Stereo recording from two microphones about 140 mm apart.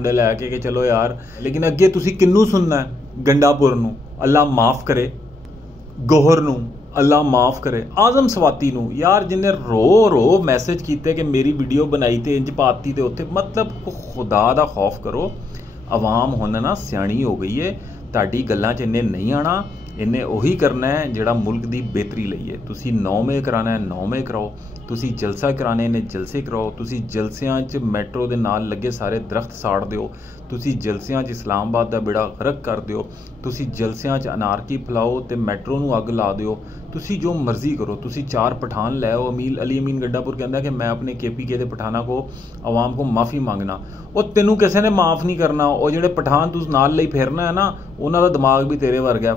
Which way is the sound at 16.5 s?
20° right (ahead or behind).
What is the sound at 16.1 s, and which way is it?
Speech, 20° right (ahead or behind).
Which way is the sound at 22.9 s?
20° right (ahead or behind).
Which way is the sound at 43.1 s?
25° right (ahead or behind).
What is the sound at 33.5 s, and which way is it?
A man's voice, 20° right (ahead or behind).